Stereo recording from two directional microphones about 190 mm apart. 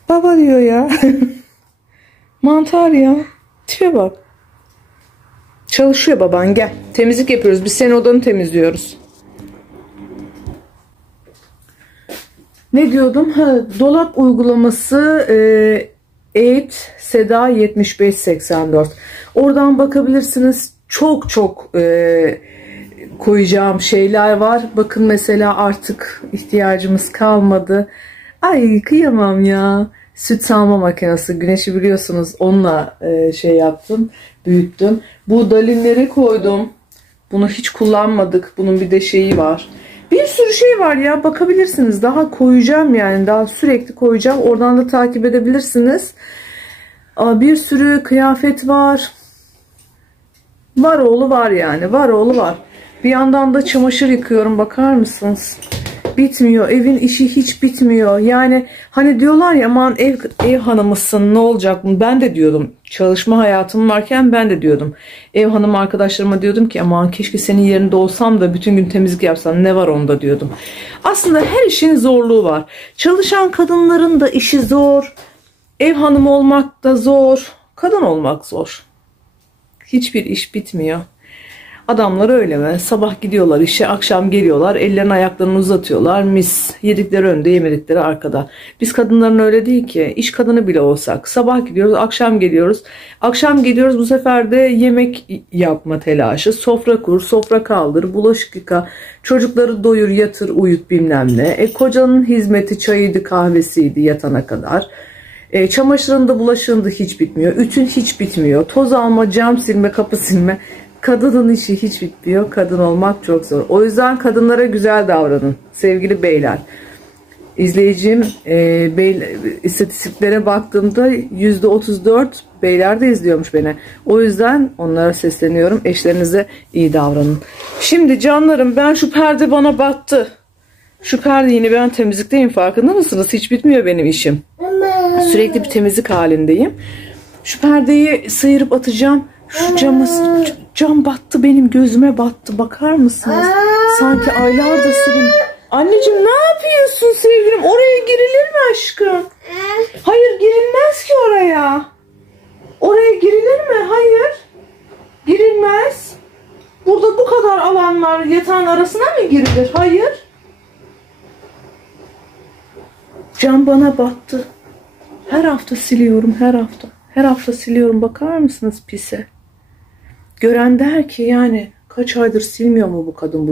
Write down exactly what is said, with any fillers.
Baba diyor ya. Mantar ya. Tipe bak. Çalışıyor baban, gel. Temizlik yapıyoruz. Biz senin odanı temizliyoruz. Ne diyordum? Ha, dolap uygulaması e, Eğit Seda yetmiş beş seksen dört. Oradan bakabilirsiniz. Çok çok e, koyacağım şeyler var. Bakın mesela artık ihtiyacımız kalmadı. Ay kıyamam ya. Süt salma makinesi. Güneşi biliyorsunuz, onunla e, şey yaptım. Büyüttüm. Bu dalinleri koydum. Bunu hiç kullanmadık. Bunun bir de şeyi var. Bir sürü şey var ya. Bakabilirsiniz. Daha koyacağım yani. Daha sürekli koyacağım. Oradan da takip edebilirsiniz. Bir sürü kıyafet var. Var oğlu var yani. Var oğlu var. Bir yandan da çamaşır yıkıyorum. Bakar mısınız? Bitmiyor. Evin işi hiç bitmiyor. Yani hani diyorlar ya, aman ev, ev hanımısın, ne olacak mı? Ben de diyordum. Çalışma hayatım varken ben de diyordum. Ev hanımı arkadaşlarıma diyordum ki aman keşke senin yerinde olsam da bütün gün temizlik yapsam. Ne var onda diyordum. Aslında her işin zorluğu var. Çalışan kadınların da işi zor. Ev hanımı olmak da zor. Kadın olmak zor. Hiçbir iş bitmiyor. Adamlar öyle mi? Sabah gidiyorlar işe, akşam geliyorlar, ellerini ayaklarını uzatıyorlar, mis. Yedikleri önde, yemedikleri arkada. Biz kadınların öyle değil ki. İş kadını bile olsak. Sabah gidiyoruz, akşam geliyoruz. Akşam geliyoruz, bu sefer de yemek yapma telaşı. Sofra kur, sofra kaldır, bulaşık yıka. Çocukları doyur, yatır, uyut bilmem ne. E, kocanın hizmeti çayıydı, kahvesiydi yatana kadar. E, çamaşırında, bulaşığında hiç bitmiyor. Ütün hiç bitmiyor. Toz alma, cam silme, kapı silme. Kadının işi hiç bitmiyor. Kadın olmak çok zor. O yüzden kadınlara güzel davranın sevgili beyler. İzleyicim e, bey, istatistiklere baktığımda yüzde otuz dört beyler de izliyormuş beni. O yüzden onlara sesleniyorum. Eşlerinize iyi davranın. Şimdi canlarım, ben şu perde bana battı. Şu perde yine, ben temizlikteyim, farkında mısınız? Hiç bitmiyor benim işim. Sürekli bir temizlik halindeyim. Şu perdeyi sıyırıp atacağım. Şu camı, cam battı, benim gözüme battı. Bakar mısınız? Sanki aylardır silin. Anneciğim ne yapıyorsun sevgilim? Oraya girilir mi aşkım? Hayır, girilmez ki oraya. Oraya girilir mi? Hayır. Girilmez. Burada bu kadar alan var. Yatağın arasına mı girilir? Hayır. Cam bana battı. Her hafta siliyorum, her hafta. Her hafta siliyorum. Bakar mısınız pise? Gören der ki yani kaç aydır silmiyor mu bu kadın bu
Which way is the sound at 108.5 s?
10° left (ahead or behind).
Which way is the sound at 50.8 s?
15° left (ahead or behind).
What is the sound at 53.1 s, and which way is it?
Speech, centre (ahead or behind).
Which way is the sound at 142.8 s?
15° left (ahead or behind).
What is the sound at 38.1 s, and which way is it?
Speech, 15° left (ahead or behind).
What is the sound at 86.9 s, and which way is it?
Speech, centre (ahead or behind).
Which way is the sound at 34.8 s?
25° left (ahead or behind).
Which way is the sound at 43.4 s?
15° left (ahead or behind).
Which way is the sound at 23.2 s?
20° left (ahead or behind).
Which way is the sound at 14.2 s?
5° left (ahead or behind).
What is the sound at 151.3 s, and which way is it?
Speech, 15° right (ahead or behind).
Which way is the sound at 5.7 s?
10° left (ahead or behind).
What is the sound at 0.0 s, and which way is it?
Speech, 15° left (ahead or behind).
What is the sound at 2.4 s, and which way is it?
Speech, 5° left (ahead or behind).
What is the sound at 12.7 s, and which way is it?
Speech, 15° left (ahead or behind).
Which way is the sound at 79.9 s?
5° left (ahead or behind).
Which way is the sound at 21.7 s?
5° left (ahead or behind).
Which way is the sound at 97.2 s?
15° left (ahead or behind).